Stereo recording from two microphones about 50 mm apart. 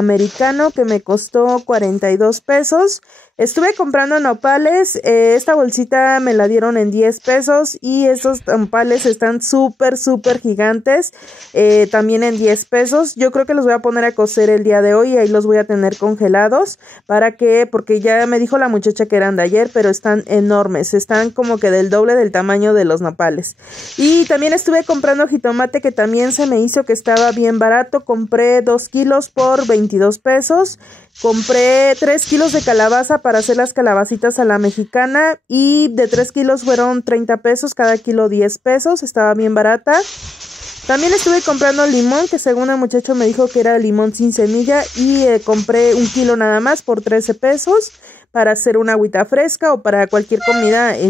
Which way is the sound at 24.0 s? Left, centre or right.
Centre.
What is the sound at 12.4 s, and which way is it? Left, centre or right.
Speech, left.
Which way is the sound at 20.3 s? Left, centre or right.
Left.